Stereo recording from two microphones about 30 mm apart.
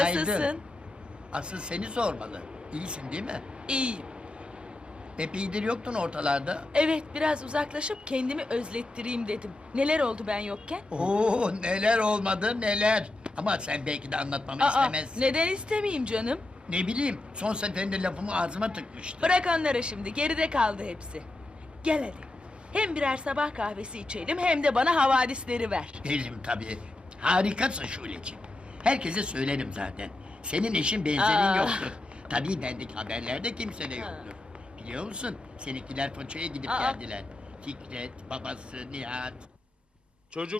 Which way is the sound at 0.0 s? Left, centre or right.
Right.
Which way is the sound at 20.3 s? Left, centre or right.
Right.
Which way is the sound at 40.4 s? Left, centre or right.
Right.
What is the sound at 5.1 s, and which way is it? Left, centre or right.
A man's voice, right.